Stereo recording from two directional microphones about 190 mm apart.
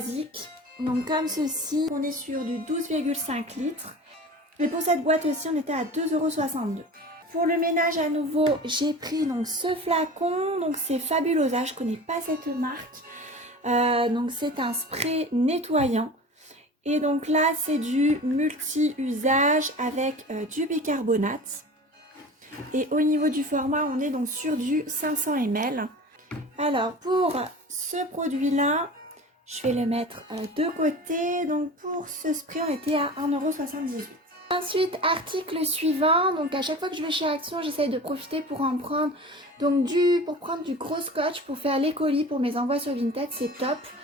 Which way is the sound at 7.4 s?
45° right (ahead or behind).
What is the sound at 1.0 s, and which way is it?
A woman's voice, 20° right (ahead or behind).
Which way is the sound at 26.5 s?
30° right (ahead or behind).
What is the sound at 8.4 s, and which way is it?
Speech, 25° right (ahead or behind).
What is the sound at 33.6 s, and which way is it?
A woman's voice, 45° right (ahead or behind).